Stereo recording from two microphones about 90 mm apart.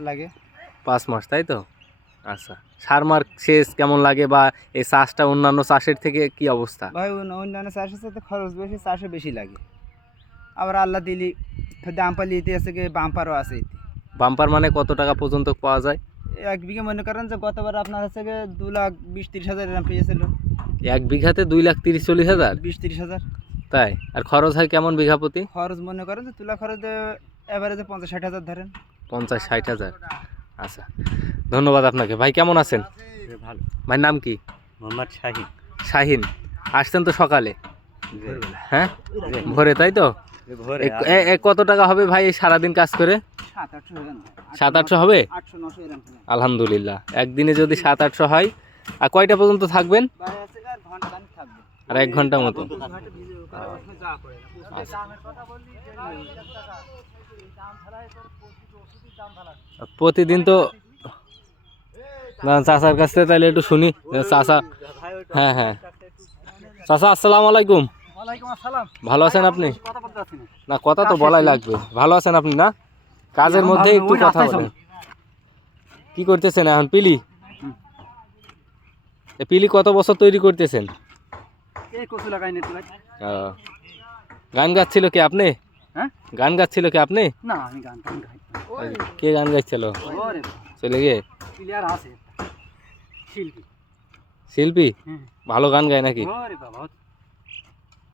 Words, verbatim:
লাগে পাঁচ মাস, তাই তো? আচ্ছা, সার মার শেষ কেমন লাগে বা এই চাষটা অন্যান্য চাষের থেকে কি অবস্থা? ভাই অন্যান্য চাষের সাথে খরচ বেশি, চাষে বেশি লাগে। আবার আল্লাহ দিলি দাম পালি এতে আছে কি বাম্পারও আছে। বাম্পার মানে কত টাকা পর্যন্ত পাওয়া যায়? এক বিঘা মনে করেন যে গতবার আপনার হচ্ছে গিয়ে দু লাখ বিশ তিরিশ হাজার এরকম পেয়েছিল। এক বিঘাতে দুই লাখ তিরিশ চল্লিশ হাজার বিশ তিরিশ হাজার তাই? আর খরচ হয় কেমন বিঘা প্রতি? খরচ মনে করেন যে তুলা খরচ এভারেজে পঞ্চাশ ষাট হাজার ধরেন। পঞ্চাশ ষাট হাজার আচ্ছা, ধন্যবাদ আপনাকে। ভাই কেমন আছেন? ভালো। ভাই নাম কি? মোহাম্মদ শাহিন। শাহিন, আসছেন তো সকালে? হ্যাঁ ভোরে, তাই তো? কত টাকা হবে ভাই সারাদিন কাজ করে? সাত আটশো হবে? আলহামদুলিল্লাহ, একদিনে যদি সাত আটশো হয়। আর কয়টা পর্যন্ত থাকবেন? আর এক ঘন্টা মতো। প্রতিদিন তো চাচার কাছ থেকে তাহলে একটু শুনি। চাচা, হ্যাঁ হ্যাঁ চাচা আসসালামু আলাইকুম। ভালো আছেন আপনি? না কথা তো বলাই লাগবে। ভালো আছেন আপনি? না কাজের মধ্যে একটু কথা বলেন। কি করতেছেন এখন? পিলি পিলি কত বছর তৈরি করতেছেন? গান গাচ্ছিল কি আপনি? গান গাচ্ছিল কি আপনি? কে গান গাইছিল? চলে গিয়ে শিল্পী ভালো গান গায় নাকি?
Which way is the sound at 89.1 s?
75° left (ahead or behind).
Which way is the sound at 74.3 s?
60° left (ahead or behind).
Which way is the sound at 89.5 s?
90° left.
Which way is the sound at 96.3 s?
35° left (ahead or behind).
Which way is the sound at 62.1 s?
60° left (ahead or behind).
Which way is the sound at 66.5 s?
90° left.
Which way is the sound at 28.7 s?
45° left (ahead or behind).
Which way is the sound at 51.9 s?
55° left (ahead or behind).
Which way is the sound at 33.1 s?
25° left (ahead or behind).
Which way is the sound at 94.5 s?
55° left (ahead or behind).